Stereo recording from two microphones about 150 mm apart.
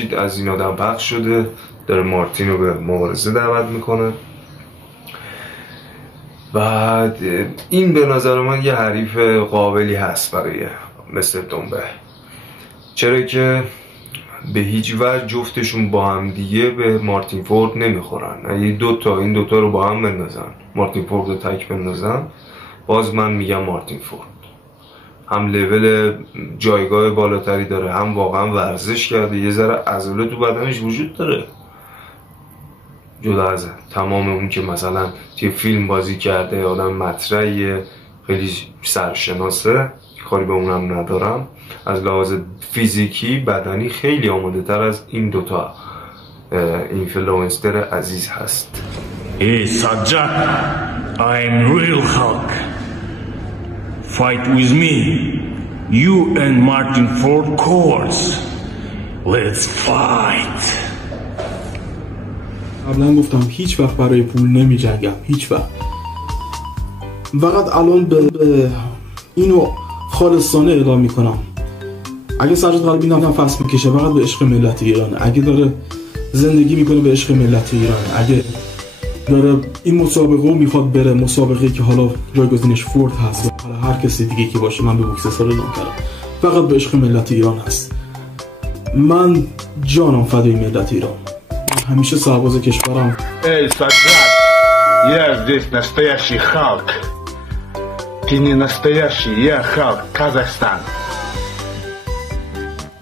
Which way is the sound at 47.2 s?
20° right (ahead or behind).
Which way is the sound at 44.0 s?
25° right (ahead or behind).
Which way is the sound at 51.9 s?
45° right (ahead or behind).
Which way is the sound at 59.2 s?
45° right (ahead or behind).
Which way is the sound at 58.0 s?
45° left (ahead or behind).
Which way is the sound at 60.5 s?
45° right (ahead or behind).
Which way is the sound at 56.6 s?
45° right (ahead or behind).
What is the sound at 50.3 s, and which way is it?
A man's voice, centre (ahead or behind).